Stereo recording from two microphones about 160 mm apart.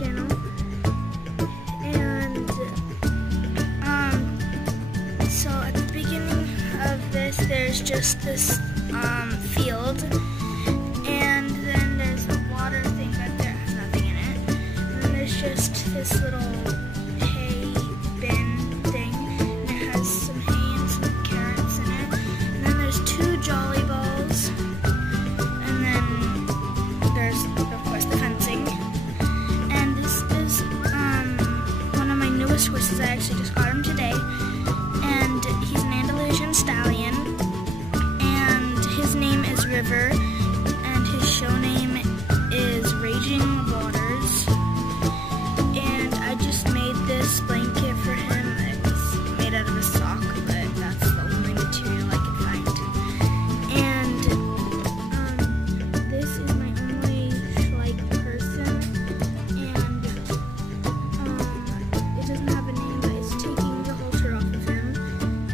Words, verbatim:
channel. And um, so at the beginning of this, there's just this um, field, and then there's a water thing back there. It has nothing in it. And then there's just this little hay bin thing, and it has some hay and some carrots in it. And then there's two jolly balls, and then there's of course the fencing. And this is um, one of my newest horses. I actually just got him today, and he's an Andalusian stallion, and his name is River, and his show name is Raging Waters. And I just made this blanket for him. It's made out of a sock, but that's the only material I could find. And um, this is my only like person, and um, it doesn't have a name, but it's taking the halter off of him.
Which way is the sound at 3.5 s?
Centre (ahead or behind).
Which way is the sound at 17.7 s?
Centre (ahead or behind).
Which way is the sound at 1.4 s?
Centre (ahead or behind).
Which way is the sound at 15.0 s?
Centre (ahead or behind).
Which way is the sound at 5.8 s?
Centre (ahead or behind).